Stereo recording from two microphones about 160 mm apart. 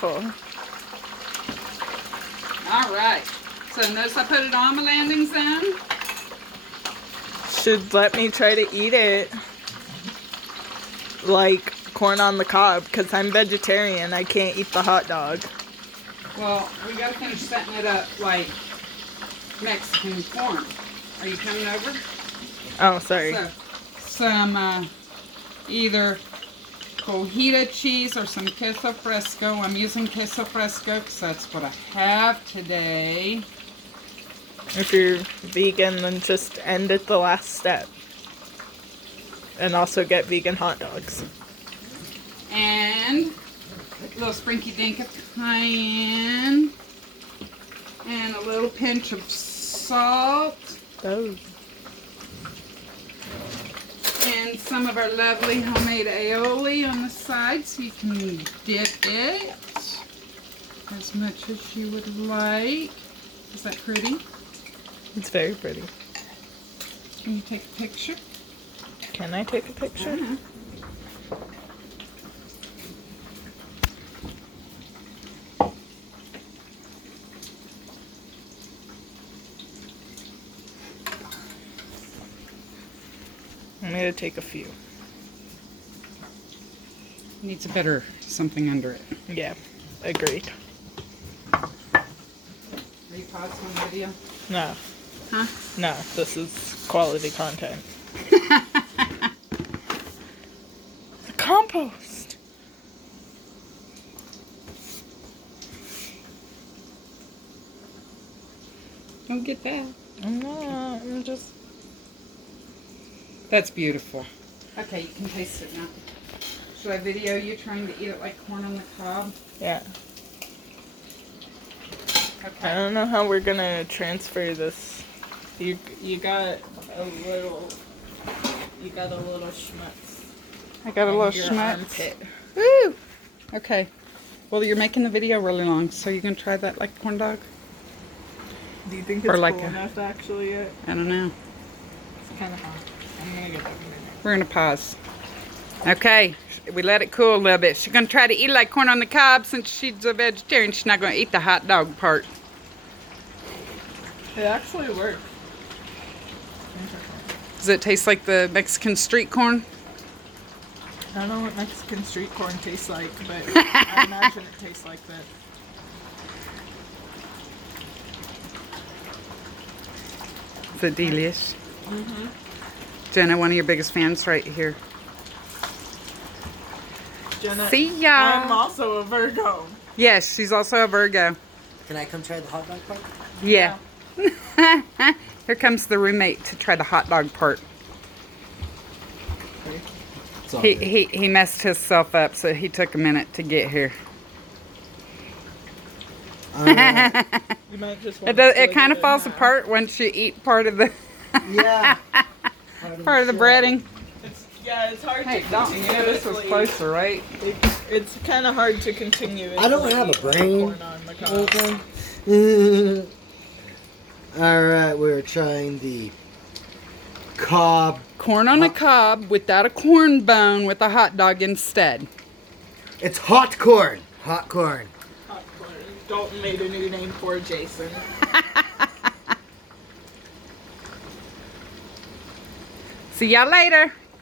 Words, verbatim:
All right. So notice I put it on my landing zone. Should let me try to eat it like corn on the cob because I'm vegetarian. I can't eat the hot dog. Well, we gotta finish setting it up like Mexican corn. Are you coming over? Oh, sorry. So, some uh, either cojita cheese or some queso fresco. I'm using queso fresco because that's what I have today. If you're vegan, then just end at the last step. And also get vegan hot dogs. And a little sprinky dink of cayenne. And a little pinch of salt. Oh. And some of our lovely homemade aioli on the side so you can dip it as much as you would like. Is that pretty? It's very pretty. Can you take a picture? Can I take a picture? Uh-huh. I'm going to take a few. Needs a better something under it. Yeah, agreed. Are you pausing the video? No. Huh? No, this is quality content. The compost! Don't get that. I'm not. I'm just... That's beautiful. Okay, you can taste it now. Should I video you trying to eat it like corn on the cob? Yeah. Okay. I don't know how we're gonna transfer this. You you got a little. You got a little schmutz. I got a little schmutz. Woo! Okay. Well, you're making the video really long, so you're gonna try that like corn dog. Do you think it's or like cool a, enough to actually eat? I don't know. It's kind of hot. I'm gonna get that in there. We're gonna pause. Okay, we let it cool a little bit. She's gonna try to eat it like corn on the cob since she's a vegetarian. She's not gonna eat the hot dog part. It actually works. Does it taste like the Mexican street corn? I don't know what Mexican street corn tastes like, but I imagine it tastes like that. Is it delish? Mm-hmm. Jenna, one of your biggest fans right here. Jenna, see ya! I'm also a Virgo. Yes, she's also a Virgo. Can I come try the hot dog part? Yeah. yeah. Here comes the roommate to try the hot dog part. He, he, he messed himself up, so he took a minute to get here. Uh, you might just want it does, it kind of falls apart once you eat part of the... yeah. Part of, part of the breading. It's, yeah, it's hard hey, to continue. You know this was closer, right? It, it's kind of hard to continue. I don't have a brain. Okay. Alright, we're trying the cob. Corn on hot. a cob without a corn bone with a hot dog instead. It's hot corn. Hot corn. Hot corn. Dalton made a new name for Jason. See y'all later.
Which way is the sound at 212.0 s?
20° left (ahead or behind).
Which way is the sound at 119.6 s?
20° left (ahead or behind).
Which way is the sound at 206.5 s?
15° right (ahead or behind).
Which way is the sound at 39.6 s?
15° left (ahead or behind).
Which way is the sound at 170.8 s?
10° left (ahead or behind).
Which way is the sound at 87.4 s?
45° right (ahead or behind).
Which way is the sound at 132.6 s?
55° left (ahead or behind).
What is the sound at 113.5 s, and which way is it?
Speech, 45° right (ahead or behind).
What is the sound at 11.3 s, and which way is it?
Speech, 20° left (ahead or behind).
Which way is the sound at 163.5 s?
5° left (ahead or behind).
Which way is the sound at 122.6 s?
15° left (ahead or behind).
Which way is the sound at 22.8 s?
10° left (ahead or behind).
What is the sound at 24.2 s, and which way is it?
Speech, 30° left (ahead or behind).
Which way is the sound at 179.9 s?
15° left (ahead or behind).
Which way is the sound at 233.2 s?
20° left (ahead or behind).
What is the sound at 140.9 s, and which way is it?
Speech, 40° left (ahead or behind).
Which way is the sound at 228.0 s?
25° left (ahead or behind).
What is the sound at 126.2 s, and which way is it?
Speech, 55° left (ahead or behind).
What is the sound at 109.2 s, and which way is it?
Speech, 40° right (ahead or behind).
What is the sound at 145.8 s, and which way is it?
Speech, 10° left (ahead or behind).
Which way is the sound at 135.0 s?
35° left (ahead or behind).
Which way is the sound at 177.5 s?
10° left (ahead or behind).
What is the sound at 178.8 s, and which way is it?
Speech, 45° left (ahead or behind).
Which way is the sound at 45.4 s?
25° left (ahead or behind).